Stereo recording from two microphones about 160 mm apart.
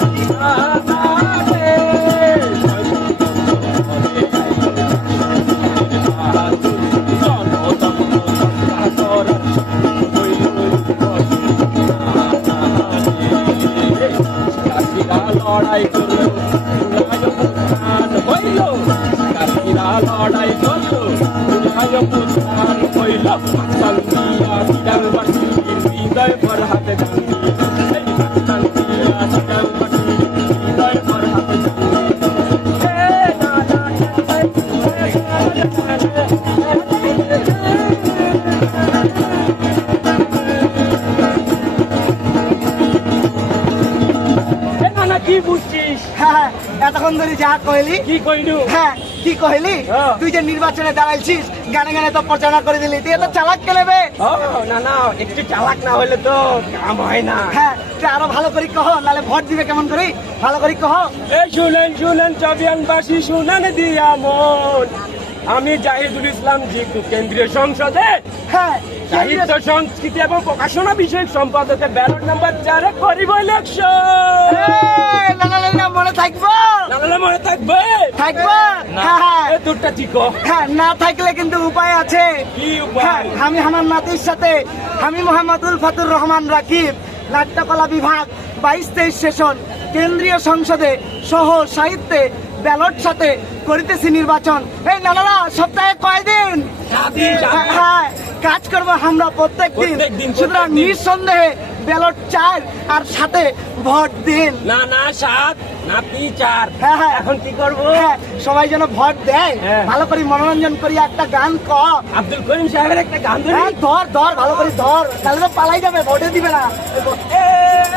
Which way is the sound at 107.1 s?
15° left (ahead or behind).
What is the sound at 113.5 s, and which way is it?
A man's voice, centre (ahead or behind).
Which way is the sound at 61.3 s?
30° left (ahead or behind).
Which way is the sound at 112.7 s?
20° left (ahead or behind).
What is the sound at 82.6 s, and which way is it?
A man's voice, 35° left (ahead or behind).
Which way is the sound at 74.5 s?
Centre (ahead or behind).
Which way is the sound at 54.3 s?
30° left (ahead or behind).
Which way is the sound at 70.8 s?
10° left (ahead or behind).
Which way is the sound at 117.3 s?
30° left (ahead or behind).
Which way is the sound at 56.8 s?
10° left (ahead or behind).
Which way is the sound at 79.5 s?
25° left (ahead or behind).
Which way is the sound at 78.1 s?
5° right (ahead or behind).